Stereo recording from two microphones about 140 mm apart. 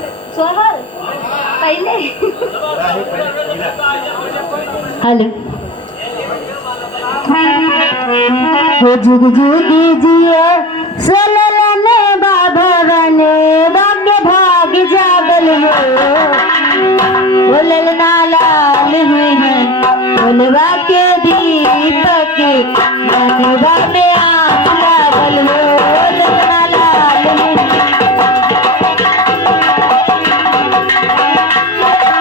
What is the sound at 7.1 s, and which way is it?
Music, 35° left (ahead or behind).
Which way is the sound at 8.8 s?
25° left (ahead or behind).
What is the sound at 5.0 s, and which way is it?
Speech, 35° left (ahead or behind).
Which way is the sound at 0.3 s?
40° left (ahead or behind).